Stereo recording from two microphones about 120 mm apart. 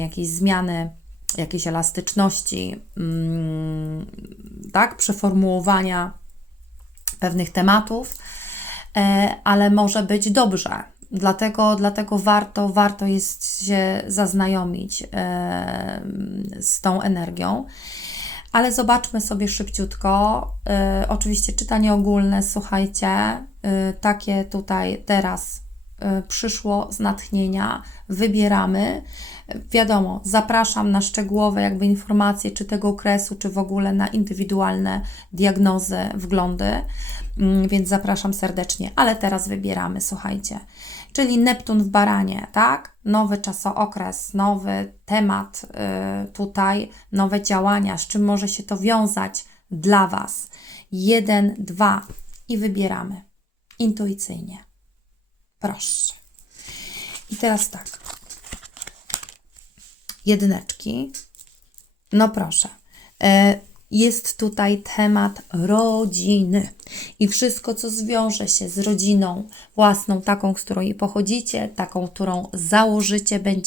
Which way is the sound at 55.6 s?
30° left (ahead or behind).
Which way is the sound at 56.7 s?
30° left (ahead or behind).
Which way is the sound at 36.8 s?
20° left (ahead or behind).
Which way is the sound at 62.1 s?
25° left (ahead or behind).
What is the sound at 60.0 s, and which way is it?
Speech, 30° left (ahead or behind).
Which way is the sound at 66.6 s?
30° left (ahead or behind).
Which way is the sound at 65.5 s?
15° left (ahead or behind).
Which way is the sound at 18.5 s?
25° left (ahead or behind).